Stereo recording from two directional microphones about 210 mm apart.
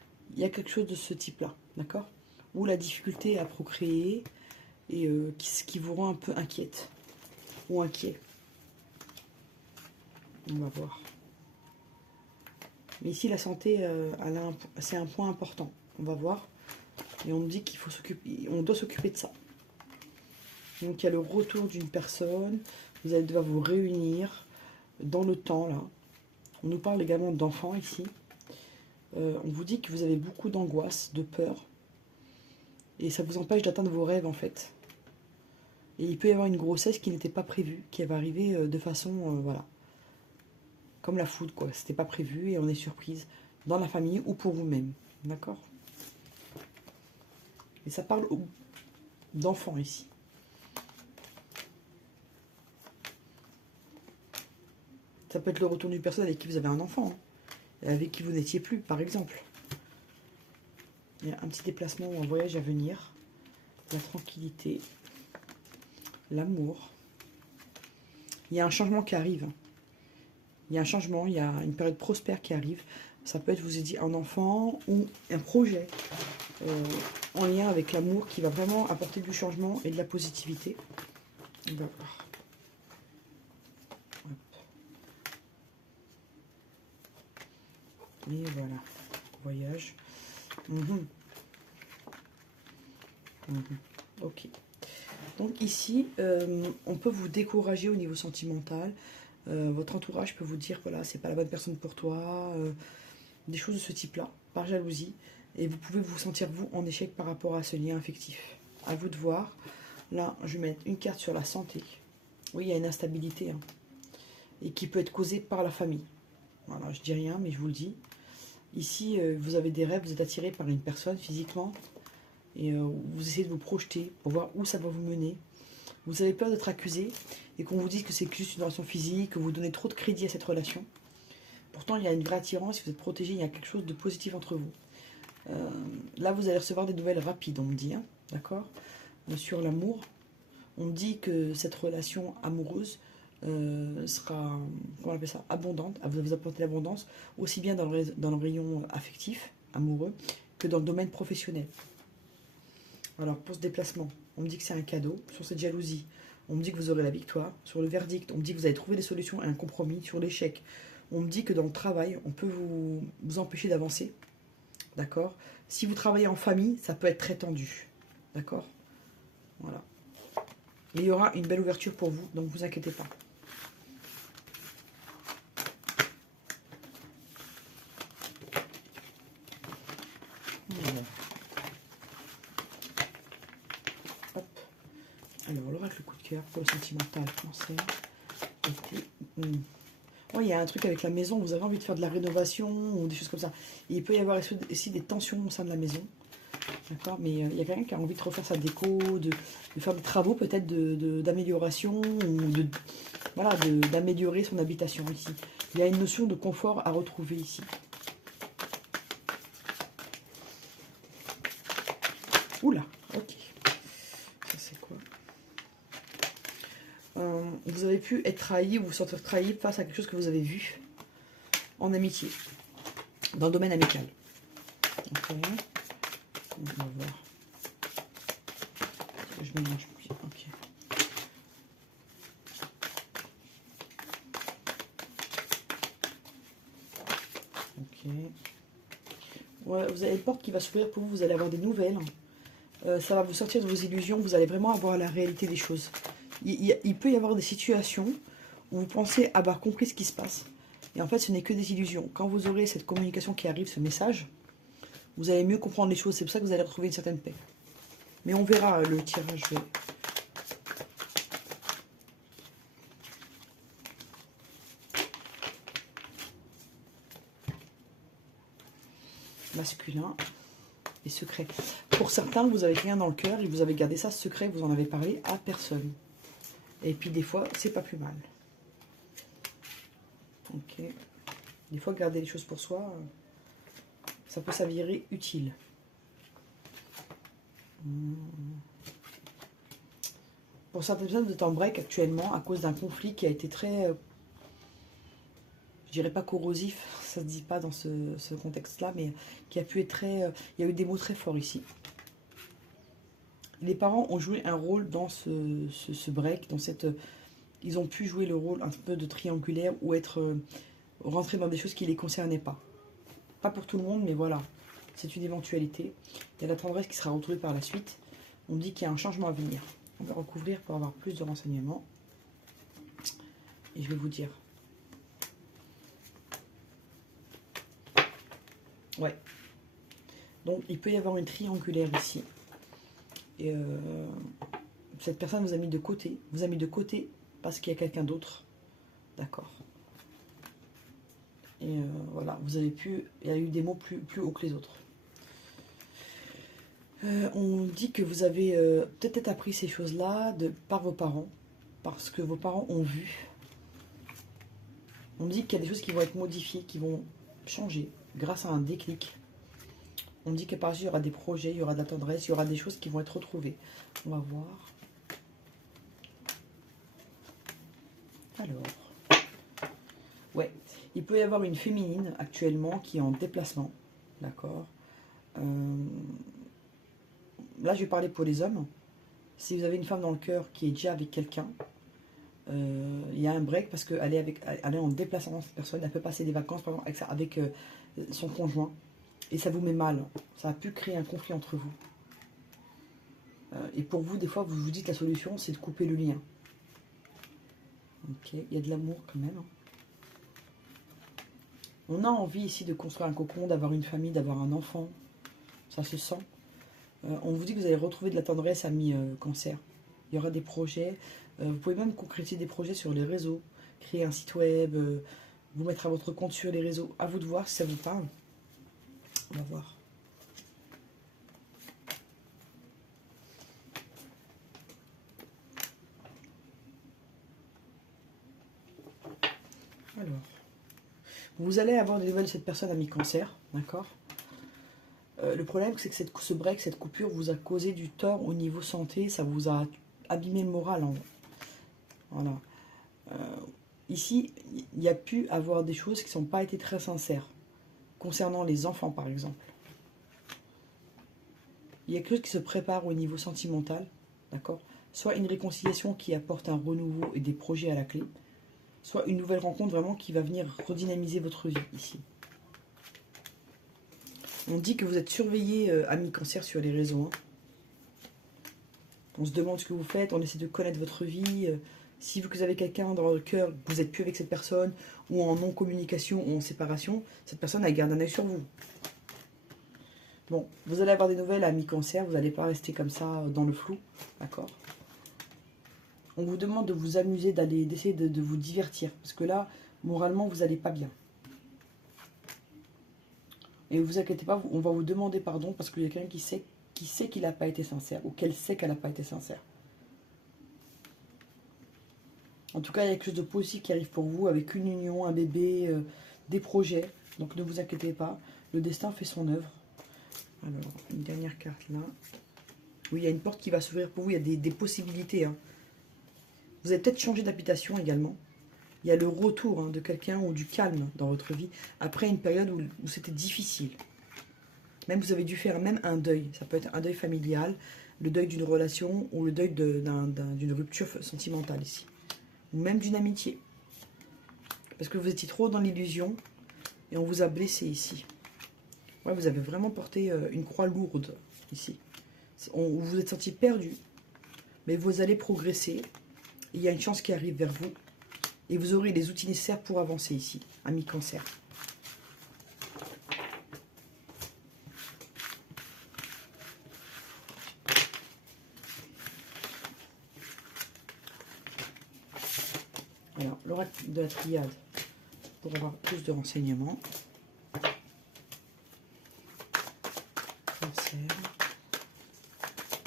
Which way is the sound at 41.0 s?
30° right (ahead or behind).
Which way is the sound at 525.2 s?
40° right (ahead or behind).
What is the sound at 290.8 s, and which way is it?
Speech, 30° right (ahead or behind).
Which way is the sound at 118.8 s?
30° right (ahead or behind).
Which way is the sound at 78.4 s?
35° right (ahead or behind).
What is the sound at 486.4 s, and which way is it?
Speech, 20° right (ahead or behind).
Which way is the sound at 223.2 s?
40° right (ahead or behind).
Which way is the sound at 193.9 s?
35° right (ahead or behind).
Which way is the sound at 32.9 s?
30° right (ahead or behind).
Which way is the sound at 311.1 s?
30° right (ahead or behind).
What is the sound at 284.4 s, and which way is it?
Speech, 30° right (ahead or behind).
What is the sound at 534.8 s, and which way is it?
Speech, 40° right (ahead or behind).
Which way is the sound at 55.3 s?
35° right (ahead or behind).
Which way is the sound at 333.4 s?
30° right (ahead or behind).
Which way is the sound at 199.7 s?
30° right (ahead or behind).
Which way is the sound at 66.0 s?
35° right (ahead or behind).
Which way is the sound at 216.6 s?
40° right (ahead or behind).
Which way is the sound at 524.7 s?
40° right (ahead or behind).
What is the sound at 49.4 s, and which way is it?
Speech, 30° right (ahead or behind).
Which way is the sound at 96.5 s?
40° right (ahead or behind).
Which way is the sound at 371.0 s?
25° right (ahead or behind).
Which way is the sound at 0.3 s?
30° right (ahead or behind).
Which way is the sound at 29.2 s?
30° right (ahead or behind).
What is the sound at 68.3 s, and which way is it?
Speech, 35° right (ahead or behind).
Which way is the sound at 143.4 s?
35° right (ahead or behind).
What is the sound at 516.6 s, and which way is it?
Speech, 40° right (ahead or behind).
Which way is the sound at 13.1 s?
35° right (ahead or behind).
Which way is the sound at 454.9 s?
30° right (ahead or behind).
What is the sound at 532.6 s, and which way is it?
Speech, 40° right (ahead or behind).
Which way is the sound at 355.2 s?
25° right (ahead or behind).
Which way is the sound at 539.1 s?
45° right (ahead or behind).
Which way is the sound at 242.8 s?
30° right (ahead or behind).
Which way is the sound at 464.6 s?
40° right (ahead or behind).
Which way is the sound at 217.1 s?
35° right (ahead or behind).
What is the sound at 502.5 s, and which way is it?
Speech, 25° right (ahead or behind).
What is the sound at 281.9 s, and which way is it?
Speech, 30° right (ahead or behind).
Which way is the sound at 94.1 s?
35° right (ahead or behind).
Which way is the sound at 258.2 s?
40° right (ahead or behind).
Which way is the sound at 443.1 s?
30° right (ahead or behind).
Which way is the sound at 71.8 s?
35° right (ahead or behind).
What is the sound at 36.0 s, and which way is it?
Speech, 30° right (ahead or behind).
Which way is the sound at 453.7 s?
30° right (ahead or behind).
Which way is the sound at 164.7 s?
40° right (ahead or behind).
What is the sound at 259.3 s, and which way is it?
Shuffling cards, 15° right (ahead or behind).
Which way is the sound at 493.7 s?
25° right (ahead or behind).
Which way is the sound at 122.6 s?
30° right (ahead or behind).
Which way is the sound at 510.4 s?
35° right (ahead or behind).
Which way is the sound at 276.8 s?
40° right (ahead or behind).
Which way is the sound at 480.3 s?
30° right (ahead or behind).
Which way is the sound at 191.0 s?
30° right (ahead or behind).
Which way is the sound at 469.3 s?
30° right (ahead or behind).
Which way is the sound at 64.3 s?
30° right (ahead or behind).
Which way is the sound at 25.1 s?
30° right (ahead or behind).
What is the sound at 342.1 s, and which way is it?
Speech, 25° right (ahead or behind).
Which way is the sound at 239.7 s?
30° right (ahead or behind).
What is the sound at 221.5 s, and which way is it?
Finger snapping, 40° right (ahead or behind).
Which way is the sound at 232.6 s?
10° right (ahead or behind).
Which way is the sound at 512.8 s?
40° right (ahead or behind).